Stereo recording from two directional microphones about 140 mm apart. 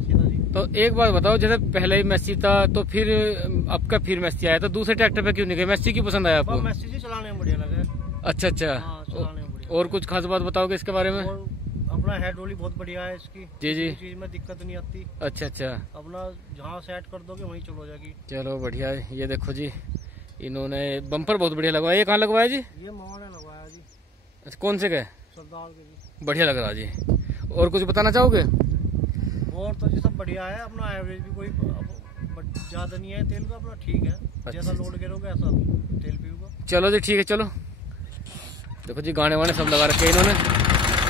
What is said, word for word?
तो एक बात बताओ, जैसे पहले ही मेसी था तो फिर अब का फिर मेसी आया, तो दूसरे ट्रैक्टर पे क्यों नहीं गए? मेसी की पसंद आया आपको? मेसी जी चलाने में बढ़िया लगा। अच्छा अच्छा, हाँ, चलाने में बढ़िया। और कुछ खास बात बताओगे इसके बारे में? अपना हेड रोली बहुत बढ़िया है इसकी, जी जी, चीज में दिक्कत नहीं आती। अच्छा अच्छा, अपना जहाँ सेट कर दोगे वहीं चलो जाएगी। चलो बढ़िया है। ये देखो जी, इन्होंने बम्पर बहुत बढ़िया लगवाया। ये कहाँ लगवाया जी? ये मामा ने लगवाया जी। अच्छा, कौन से गए? सरदार के। बढ़िया लग रहा जी। और कुछ बताना चाहोगे? और तो जी सब बढ़िया है, अपना एवरेज भी कोई ज्यादा नहीं है तेल का, अपना ठीक है। अच्छा, जैसा लोड करोगे ऐसा तेल पीऊंगा। चलो जी ठीक है, चलो। देखो जी गाने वाने सब लगा रखे इन्होंने।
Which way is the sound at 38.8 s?
15° right (ahead or behind).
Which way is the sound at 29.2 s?
25° right (ahead or behind).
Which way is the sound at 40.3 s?
35° right (ahead or behind).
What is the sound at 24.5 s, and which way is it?
Speech, 20° right (ahead or behind).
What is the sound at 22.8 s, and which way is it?
Speech, 35° left (ahead or behind).